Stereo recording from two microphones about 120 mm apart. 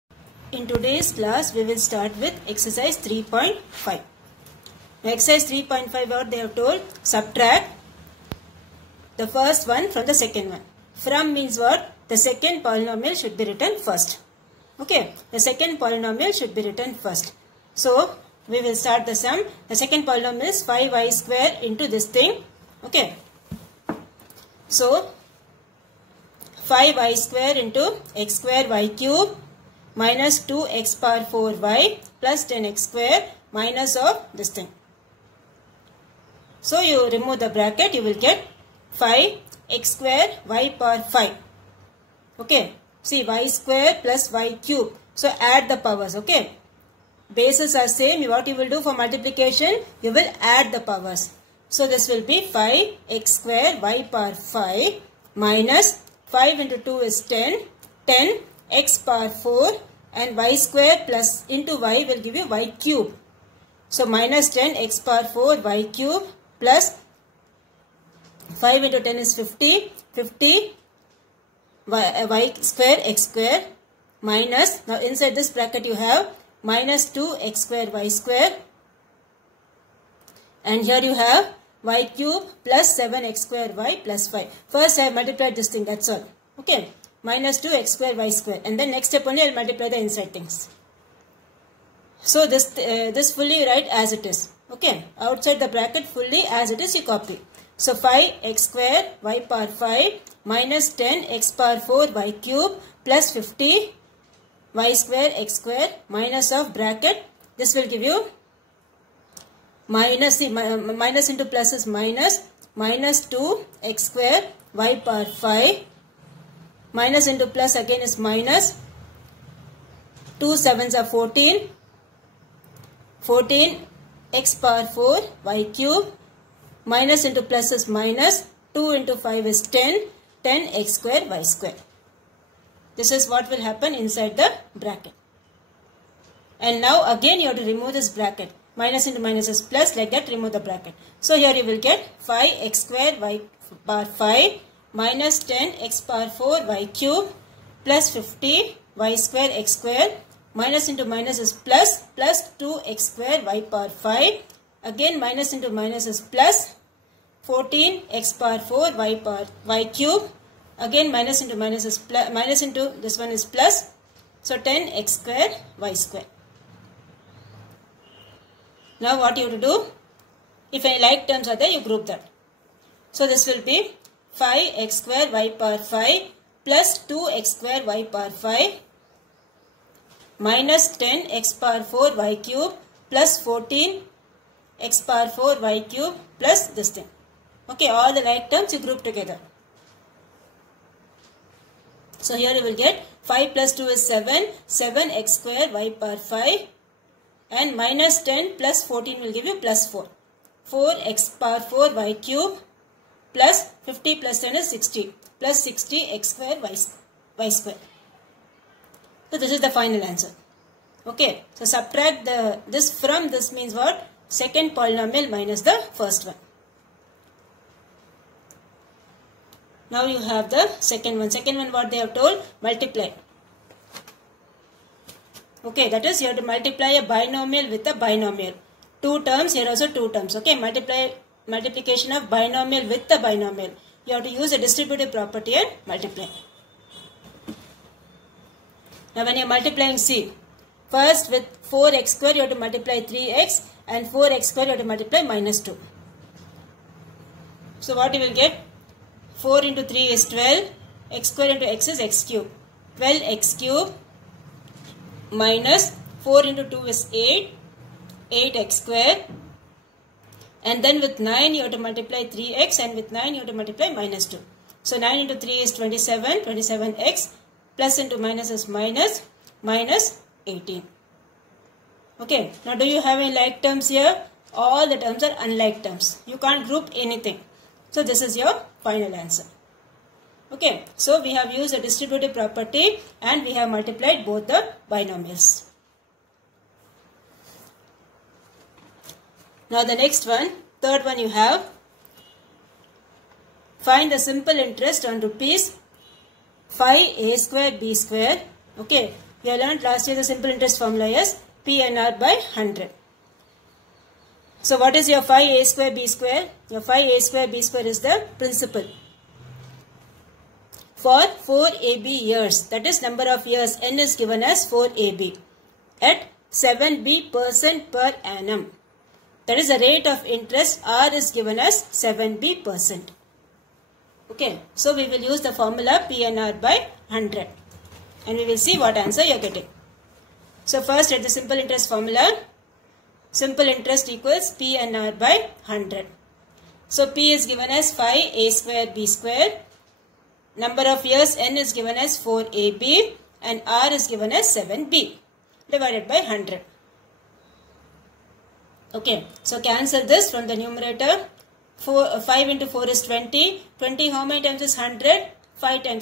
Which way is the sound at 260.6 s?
40° left (ahead or behind).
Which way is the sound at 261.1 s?
40° left (ahead or behind).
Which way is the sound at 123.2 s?
30° left (ahead or behind).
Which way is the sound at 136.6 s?
35° left (ahead or behind).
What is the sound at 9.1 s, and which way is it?
A woman's voice, 25° left (ahead or behind).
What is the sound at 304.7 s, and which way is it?
A woman's voice, 30° left (ahead or behind).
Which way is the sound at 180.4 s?
40° left (ahead or behind).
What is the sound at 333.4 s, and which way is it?
A woman's voice, 35° left (ahead or behind).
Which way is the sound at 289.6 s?
35° left (ahead or behind).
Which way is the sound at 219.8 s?
45° left (ahead or behind).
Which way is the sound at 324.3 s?
45° left (ahead or behind).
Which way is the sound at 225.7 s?
40° left (ahead or behind).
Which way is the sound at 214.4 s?
35° left (ahead or behind).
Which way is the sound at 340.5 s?
40° left (ahead or behind).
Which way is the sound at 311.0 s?
25° left (ahead or behind).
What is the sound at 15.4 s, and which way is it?
A woman's voice, 30° left (ahead or behind).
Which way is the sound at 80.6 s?
30° left (ahead or behind).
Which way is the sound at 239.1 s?
40° left (ahead or behind).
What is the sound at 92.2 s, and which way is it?
A woman's voice, 30° left (ahead or behind).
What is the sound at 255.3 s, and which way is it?
A woman's voice, 45° left (ahead or behind).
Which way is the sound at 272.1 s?
40° left (ahead or behind).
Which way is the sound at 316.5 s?
25° left (ahead or behind).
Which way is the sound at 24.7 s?
30° left (ahead or behind).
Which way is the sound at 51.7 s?
35° left (ahead or behind).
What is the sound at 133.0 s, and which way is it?
A woman's voice, 40° left (ahead or behind).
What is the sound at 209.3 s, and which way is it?
A woman's voice, 40° left (ahead or behind).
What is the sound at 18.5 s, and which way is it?
A woman's voice, 40° left (ahead or behind).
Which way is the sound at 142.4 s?
30° left (ahead or behind).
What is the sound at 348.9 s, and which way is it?
A woman's voice, 40° left (ahead or behind).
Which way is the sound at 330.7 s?
30° left (ahead or behind).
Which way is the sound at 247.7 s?
45° left (ahead or behind).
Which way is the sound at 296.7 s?
25° left (ahead or behind).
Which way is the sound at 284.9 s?
40° left (ahead or behind).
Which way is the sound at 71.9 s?
25° left (ahead or behind).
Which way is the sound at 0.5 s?
30° left (ahead or behind).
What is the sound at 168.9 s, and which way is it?
A woman's voice, 40° left (ahead or behind).